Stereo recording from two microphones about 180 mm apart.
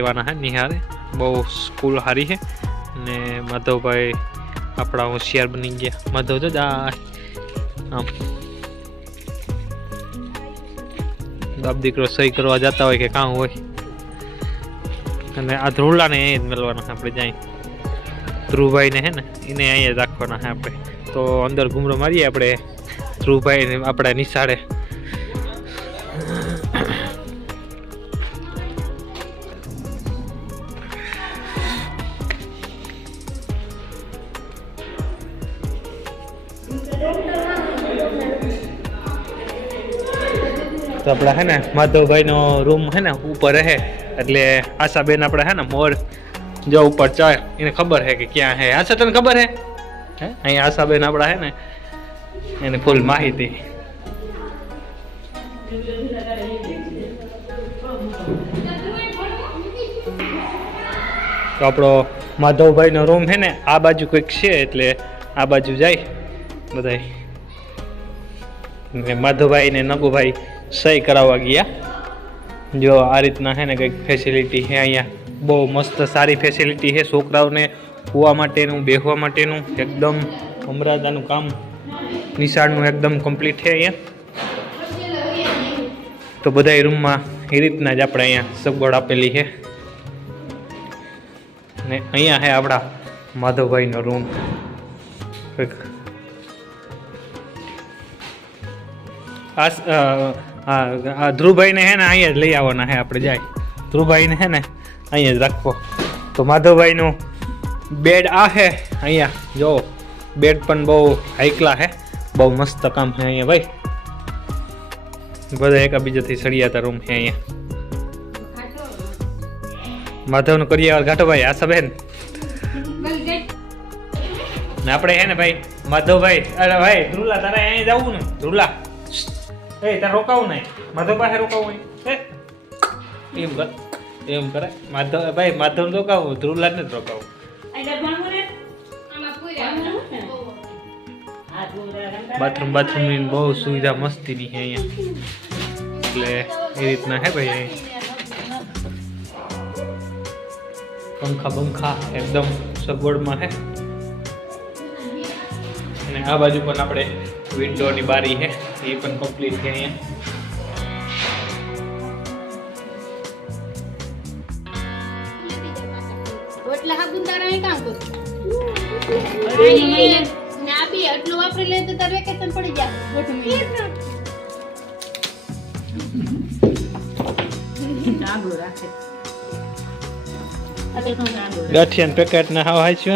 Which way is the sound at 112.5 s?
20° left (ahead or behind).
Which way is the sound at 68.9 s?
Centre (ahead or behind).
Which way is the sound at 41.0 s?
15° right (ahead or behind).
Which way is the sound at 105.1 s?
10° left (ahead or behind).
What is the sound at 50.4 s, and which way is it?
Speech, 15° left (ahead or behind).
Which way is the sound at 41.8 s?
40° left (ahead or behind).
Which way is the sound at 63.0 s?
5° left (ahead or behind).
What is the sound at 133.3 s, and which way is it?
A man's voice, 5° right (ahead or behind).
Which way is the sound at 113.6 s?
Centre (ahead or behind).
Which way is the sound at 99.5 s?
5° left (ahead or behind).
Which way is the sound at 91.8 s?
5° left (ahead or behind).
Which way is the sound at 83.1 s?
5° left (ahead or behind).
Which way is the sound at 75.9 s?
15° left (ahead or behind).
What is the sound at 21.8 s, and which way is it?
Speech, 20° right (ahead or behind).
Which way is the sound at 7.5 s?
Centre (ahead or behind).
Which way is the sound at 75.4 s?
35° left (ahead or behind).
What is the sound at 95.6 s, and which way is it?
Speech, 10° left (ahead or behind).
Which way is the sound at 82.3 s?
15° left (ahead or behind).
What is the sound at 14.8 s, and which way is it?
Speech, centre (ahead or behind).